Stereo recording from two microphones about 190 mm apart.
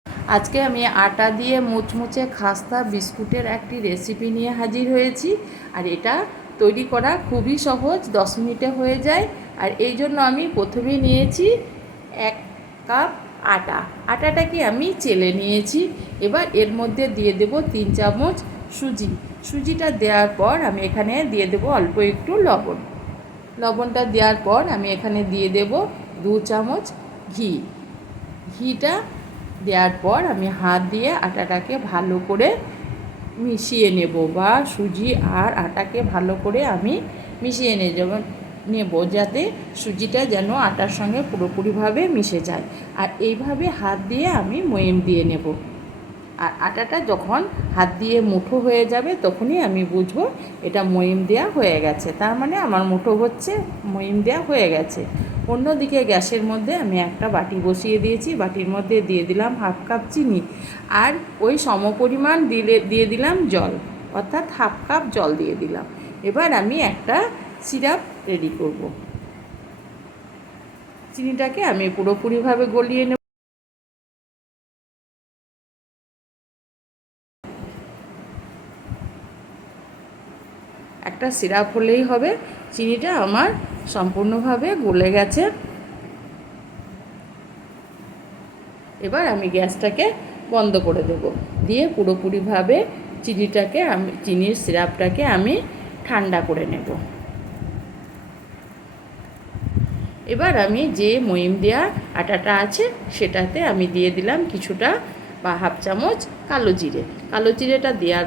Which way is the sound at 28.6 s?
15° right (ahead or behind).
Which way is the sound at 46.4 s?
20° right (ahead or behind).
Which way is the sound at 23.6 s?
15° right (ahead or behind).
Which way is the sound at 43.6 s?
15° right (ahead or behind).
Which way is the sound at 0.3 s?
20° right (ahead or behind).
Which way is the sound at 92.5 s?
10° right (ahead or behind).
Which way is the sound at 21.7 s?
15° right (ahead or behind).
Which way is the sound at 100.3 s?
5° right (ahead or behind).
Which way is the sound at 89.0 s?
10° right (ahead or behind).